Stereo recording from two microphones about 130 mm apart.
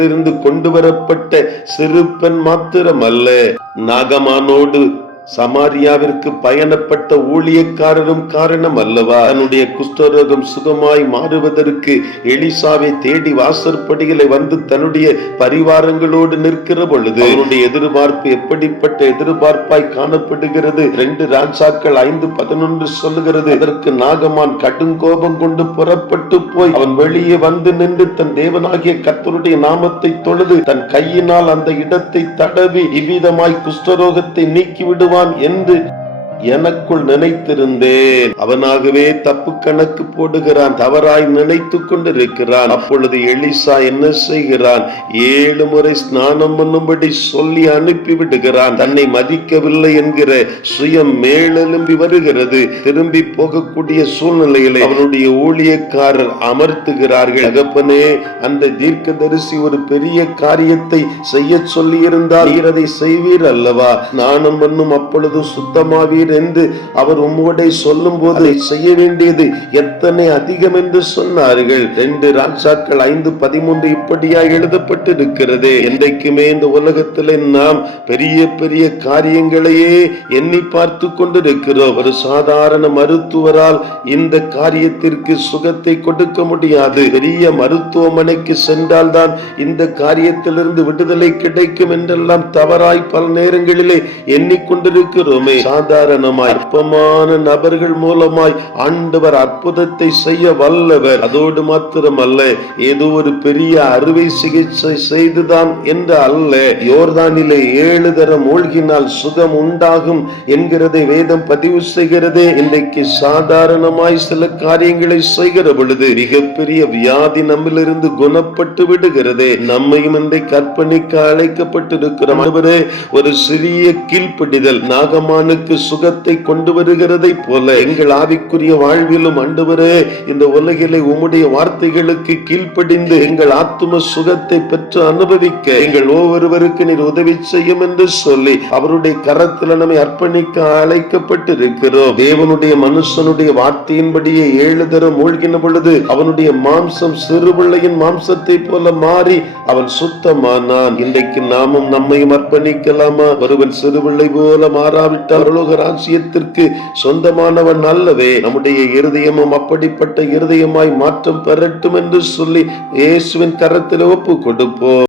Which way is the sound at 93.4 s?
45° left (ahead or behind).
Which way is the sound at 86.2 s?
25° left (ahead or behind).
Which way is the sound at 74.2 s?
50° left (ahead or behind).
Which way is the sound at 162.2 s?
55° left (ahead or behind).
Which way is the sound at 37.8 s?
50° left (ahead or behind).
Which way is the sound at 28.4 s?
40° left (ahead or behind).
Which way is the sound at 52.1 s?
50° left (ahead or behind).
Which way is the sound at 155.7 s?
60° left (ahead or behind).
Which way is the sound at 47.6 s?
60° left (ahead or behind).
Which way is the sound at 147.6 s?
40° left (ahead or behind).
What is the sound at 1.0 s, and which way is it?
A man's voice, 50° left (ahead or behind).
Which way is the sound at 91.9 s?
25° left (ahead or behind).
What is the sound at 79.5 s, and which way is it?
Speech, 60° left (ahead or behind).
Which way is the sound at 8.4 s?
40° left (ahead or behind).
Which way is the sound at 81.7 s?
20° left (ahead or behind).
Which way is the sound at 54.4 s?
60° left (ahead or behind).